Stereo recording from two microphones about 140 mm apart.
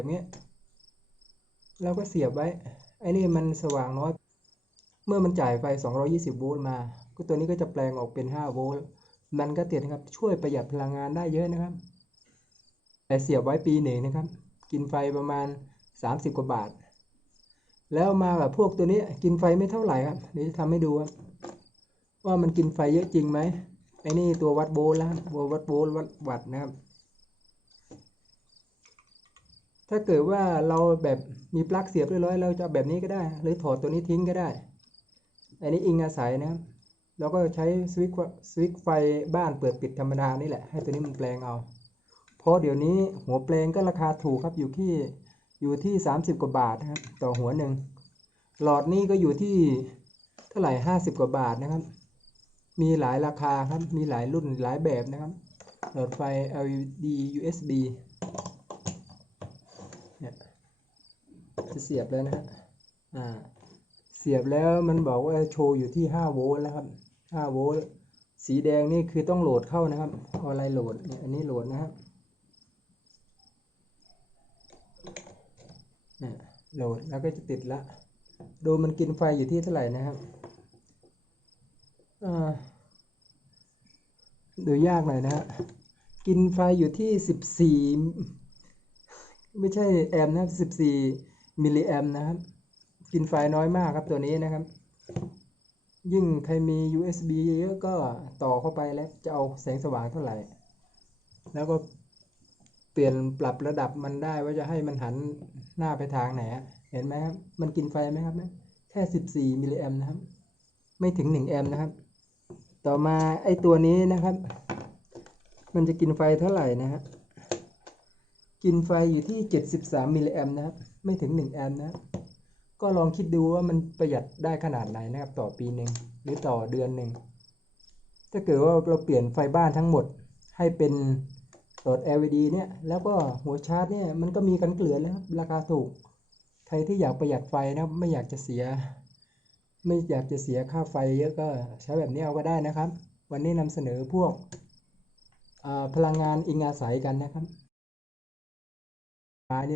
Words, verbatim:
อย่างเงี้ยเราก็เสียบไว้ไอ้นี่มันสว่างน้อยเมื่อมันจ่ายไฟสองร้อยยี่สิบโวลต์มาก็ตัวนี้ก็จะแปลงออกเป็นห้าโวลต์มันก็ติดนะครับช่วยประหยัดพลังงานได้เยอะนะครับแต่เสียบไว้ปีหนึ่งนะครับกินไฟประมาณสามสิบกว่าบาทแล้วมาแบบพวกตัวนี้กินไฟไม่เท่าไหร่ครับเดี๋ยวจะทำให้ดูครับว่ามันกินไฟเยอะจริงไหมไอ้นี่ตัววัดโวลต์แล้วตัววัดโวลต์วัดวัตต์นะครับถ้าเกิดว่าเราแบบมีปลั๊กเสียบเรียบร้อยเราจะแบบนี้ก็ได้หรือถอดตัวนี้ทิ้งก็ได้อันนี้อิงอาศัยนะครับเราก็ใช้สวิตช์สวิตช์ไฟบ้านเปิดปิดธรรมดานี่แหละให้ตัวนี้มันแปลงเอาเพราะเดี๋ยวนี้หัวแปลงก็ราคาถูกครับอยู่ที่อยู่ที่สามสิบกว่าบาทนะครับต่อหัวหนึ่งหลอดนี้ก็อยู่ที่เท่าไหร่ห้าสิบกว่าบาทนะครับมีหลายราคาครับมีหลายรุ่นหลายแบบนะครับหลอดไฟ แอล อี ดี ยู เอส บี เนี่ยจะเสียบแล้วนะฮะอ่าเสียบแล้วมันบอกว่าโชว์อยู่ที่ห้าโวลต์แล้วครับห้าโวลต์สีแดงนี่คือต้องโหลดเข้านะครับเอาอะไรโหลดเนี่ยอันนี้โหลดนะครับเนี่ยโหลดแล้วก็จะติดละดูมันกินไฟอยู่ที่เท่าไหร่นะครับอ่าดูยากหน่อยนะฮะกินไฟอยู่ที่สิบสี่ไม่ใช่แอมป์นะครับสิบสี่มิลลิแอมป์นะครับกินไฟน้อยมากครับตัวนี้นะครับยิ่งใครมี ยู เอส บี เยอะก็ต่อเข้าไปแล้วจะเอาแสงสว่างเท่าไหร่แล้วก็เปลี่ยนปรับระดับมันได้ว่าจะให้มันหันหน้าไปทางไหนเห็นไหมครับมันกินไฟไหมครับแค่สิบสี่มิลลิแอมป์นะครับไม่ถึงหนึ่งแอมป์นะครับต่อมาไอ้ตัวนี้นะครับมันจะกินไฟเท่าไหร่นะฮะกินไฟอยู่ที่เจ็ดสิบสามมิลลิแอมป์นะครับไม่ถึงหนึ่งแอมป์นะก็ลองคิดดูว่ามันประหยัดได้ขนาดไหนนะครับต่อปีหนึ่งหรือต่อเดือนหนึ่งถ้าเกิดว่าเราเปลี่ยนไฟบ้านทั้งหมดให้เป็นหลอด แอล อี ดี เนี่ยแล้วก็หัวชาร์จเนี่ยมันก็มีกันเกลือแล้วราคาถูกใครที่อยากประหยัดไฟนะไม่อยากจะเสียไม่อยากจะเสียค่าไฟเยอะก็ใช้แบบนี้เอาก็ได้นะครับวันนี้นำเสนอพวกพลังงานอิงอาศัยกันนะครับ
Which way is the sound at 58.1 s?
20° right (ahead or behind).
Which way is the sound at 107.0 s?
20° left (ahead or behind).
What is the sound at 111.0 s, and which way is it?
Speech, 5° left (ahead or behind).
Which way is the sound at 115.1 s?
5° left (ahead or behind).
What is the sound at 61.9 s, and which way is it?
Speech, 25° left (ahead or behind).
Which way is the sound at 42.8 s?
15° left (ahead or behind).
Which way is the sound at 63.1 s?
15° left (ahead or behind).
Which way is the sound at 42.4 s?
15° left (ahead or behind).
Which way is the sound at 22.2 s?
5° right (ahead or behind).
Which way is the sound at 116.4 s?
10° left (ahead or behind).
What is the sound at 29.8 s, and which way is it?
Speech, 5° right (ahead or behind).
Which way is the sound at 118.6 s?
30° left (ahead or behind).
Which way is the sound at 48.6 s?
Centre (ahead or behind).